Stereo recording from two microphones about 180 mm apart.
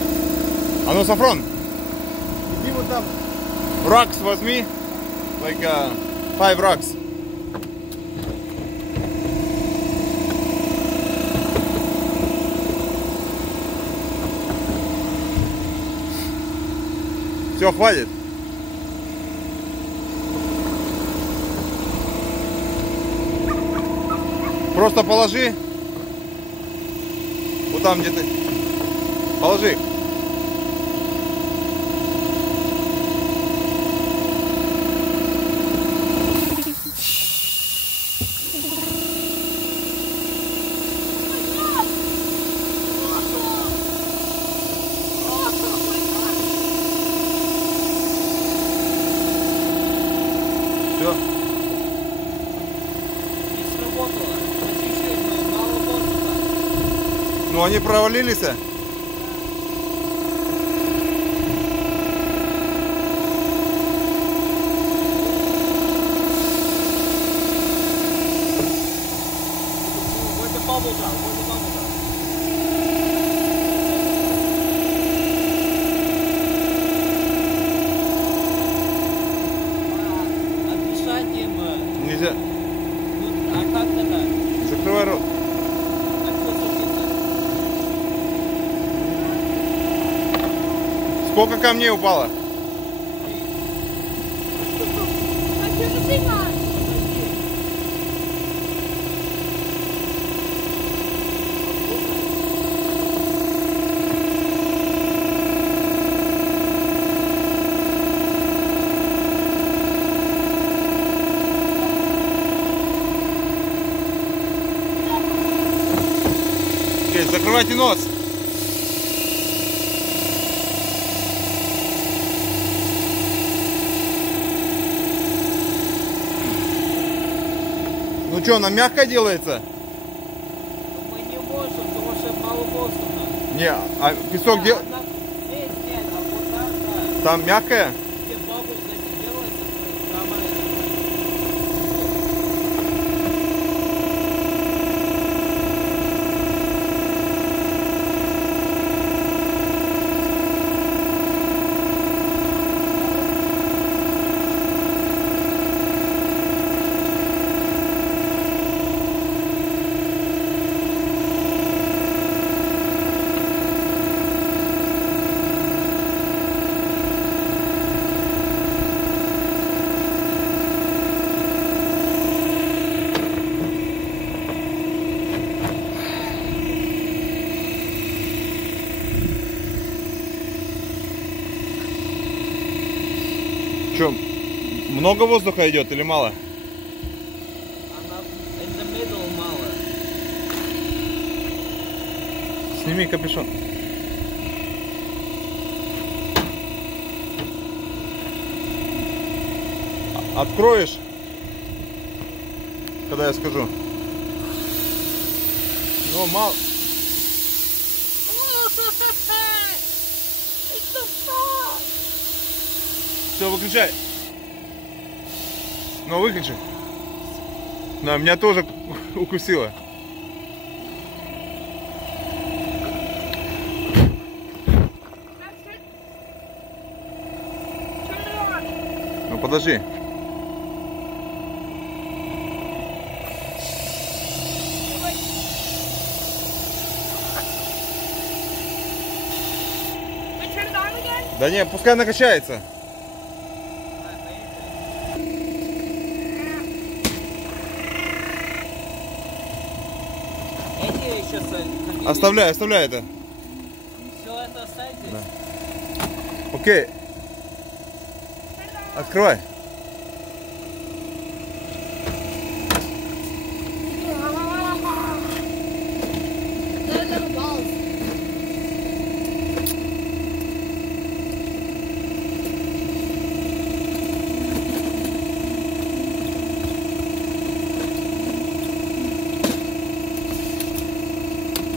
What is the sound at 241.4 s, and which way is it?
Speech, centre (ahead or behind).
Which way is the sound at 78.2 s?
15° right (ahead or behind).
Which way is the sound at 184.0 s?
20° right (ahead or behind).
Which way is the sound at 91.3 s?
Centre (ahead or behind).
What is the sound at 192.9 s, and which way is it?
Speech, 20° right (ahead or behind).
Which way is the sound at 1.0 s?
Centre (ahead or behind).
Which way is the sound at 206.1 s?
15° right (ahead or behind).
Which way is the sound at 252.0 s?
35° right (ahead or behind).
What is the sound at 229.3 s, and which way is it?
Speech, 20° right (ahead or behind).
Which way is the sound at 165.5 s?
10° right (ahead or behind).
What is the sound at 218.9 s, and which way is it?
Speech, 10° right (ahead or behind).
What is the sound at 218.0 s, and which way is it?
Speech, 25° right (ahead or behind).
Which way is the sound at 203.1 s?
20° right (ahead or behind).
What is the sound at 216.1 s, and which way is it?
Speech, 25° right (ahead or behind).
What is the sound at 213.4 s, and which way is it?
Speech, 30° right (ahead or behind).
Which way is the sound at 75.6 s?
Centre (ahead or behind).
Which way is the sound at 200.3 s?
30° right (ahead or behind).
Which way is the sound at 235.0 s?
Centre (ahead or behind).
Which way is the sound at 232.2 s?
Centre (ahead or behind).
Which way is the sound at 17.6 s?
15° right (ahead or behind).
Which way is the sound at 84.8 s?
10° right (ahead or behind).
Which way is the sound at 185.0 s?
35° right (ahead or behind).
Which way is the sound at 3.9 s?
5° right (ahead or behind).